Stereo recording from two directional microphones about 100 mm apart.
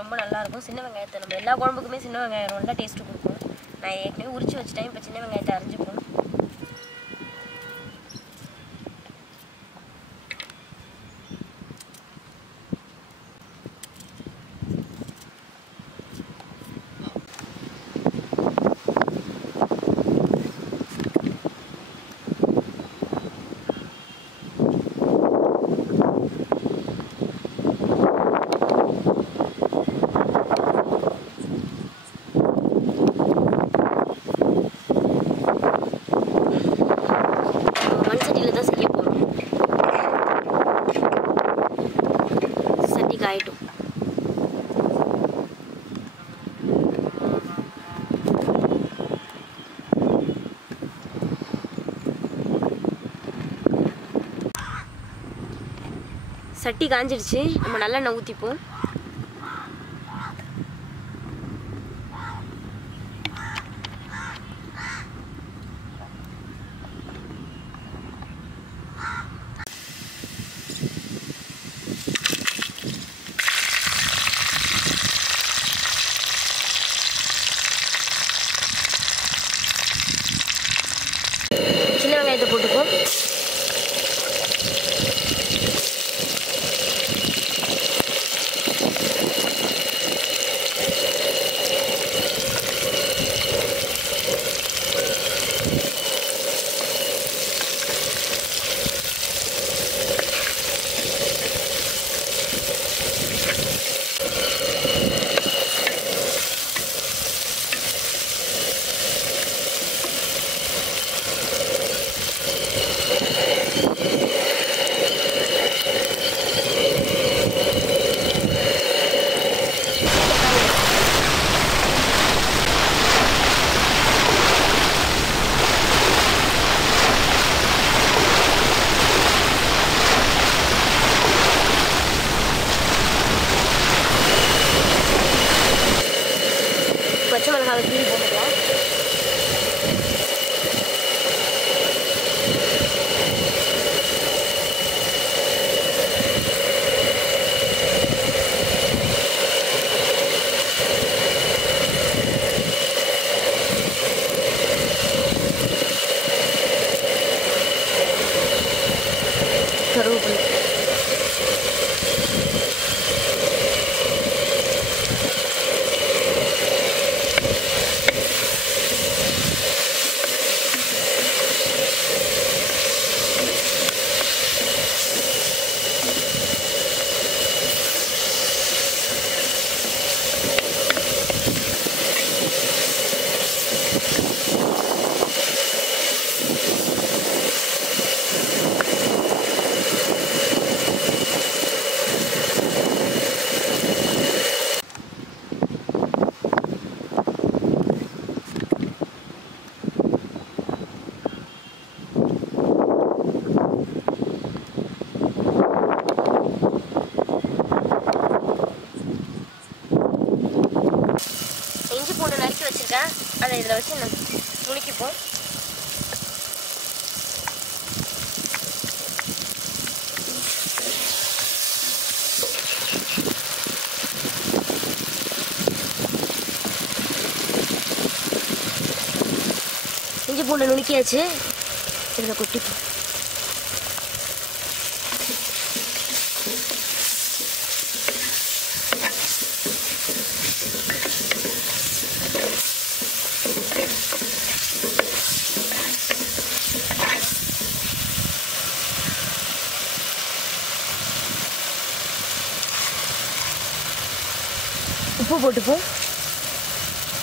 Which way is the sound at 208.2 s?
45° right (ahead or behind).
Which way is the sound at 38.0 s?
5° right (ahead or behind).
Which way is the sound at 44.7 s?
90° right.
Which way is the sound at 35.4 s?
40° right (ahead or behind).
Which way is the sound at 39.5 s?
45° right (ahead or behind).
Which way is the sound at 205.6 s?
50° left (ahead or behind).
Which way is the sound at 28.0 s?
45° left (ahead or behind).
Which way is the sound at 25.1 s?
65° left (ahead or behind).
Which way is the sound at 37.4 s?
55° right (ahead or behind).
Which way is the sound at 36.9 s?
45° right (ahead or behind).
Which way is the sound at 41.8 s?
65° right (ahead or behind).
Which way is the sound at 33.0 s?
60° right (ahead or behind).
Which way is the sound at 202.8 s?
65° left (ahead or behind).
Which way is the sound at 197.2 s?
40° right (ahead or behind).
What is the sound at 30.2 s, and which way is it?
Vehicle, 45° right (ahead or behind).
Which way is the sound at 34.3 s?
90° right.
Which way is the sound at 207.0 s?
80° right.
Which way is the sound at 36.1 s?
65° right (ahead or behind).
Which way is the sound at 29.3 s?
85° right.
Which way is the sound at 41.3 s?
35° right (ahead or behind).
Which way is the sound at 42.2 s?
70° right (ahead or behind).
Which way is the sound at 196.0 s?
60° right (ahead or behind).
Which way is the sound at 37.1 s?
35° right (ahead or behind).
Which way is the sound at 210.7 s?
90° right.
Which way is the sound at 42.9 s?
Centre (ahead or behind).